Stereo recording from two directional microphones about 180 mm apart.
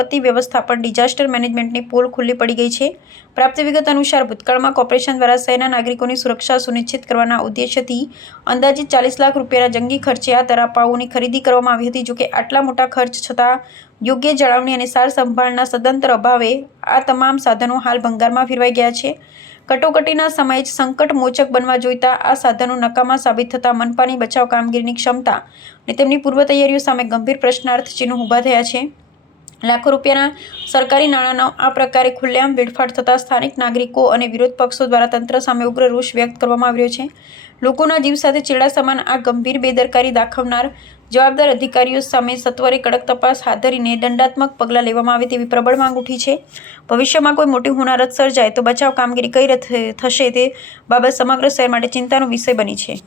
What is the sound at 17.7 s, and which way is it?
Speech, 20° left (ahead or behind).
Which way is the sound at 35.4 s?
20° left (ahead or behind).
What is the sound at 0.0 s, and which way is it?
A woman's voice, 15° left (ahead or behind).